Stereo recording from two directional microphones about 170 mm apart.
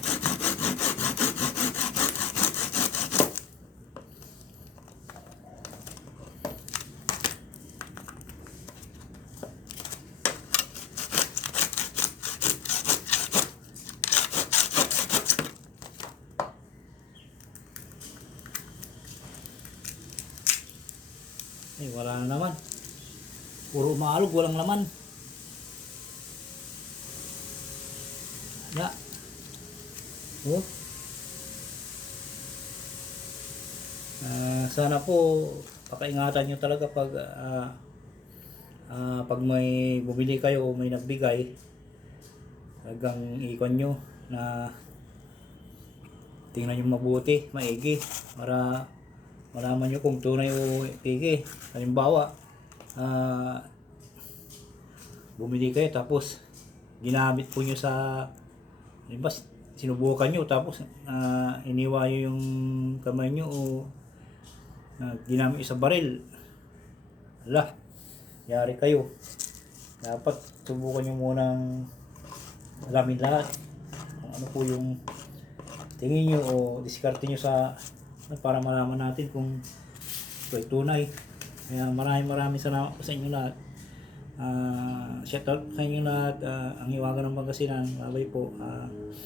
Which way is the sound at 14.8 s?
15° left (ahead or behind).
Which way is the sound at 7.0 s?
25° left (ahead or behind).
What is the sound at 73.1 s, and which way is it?
Dishes, 20° left (ahead or behind).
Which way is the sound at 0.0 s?
10° left (ahead or behind).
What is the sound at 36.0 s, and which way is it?
Speech, 30° right (ahead or behind).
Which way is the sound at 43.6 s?
30° right (ahead or behind).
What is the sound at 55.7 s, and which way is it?
Speech, 30° right (ahead or behind).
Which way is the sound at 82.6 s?
30° right (ahead or behind).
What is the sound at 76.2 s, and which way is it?
Speech, 20° left (ahead or behind).